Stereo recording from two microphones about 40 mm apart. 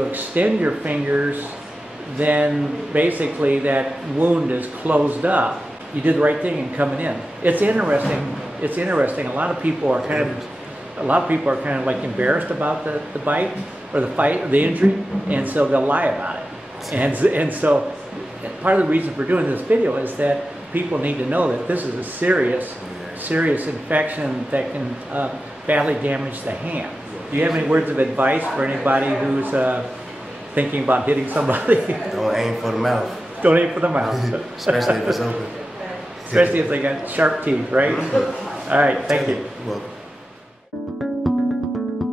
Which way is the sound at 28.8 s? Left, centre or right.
Right.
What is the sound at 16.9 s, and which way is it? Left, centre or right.
Speech, right.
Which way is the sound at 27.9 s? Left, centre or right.
Right.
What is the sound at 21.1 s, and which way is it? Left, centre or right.
A man's voice, right.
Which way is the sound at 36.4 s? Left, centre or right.
Right.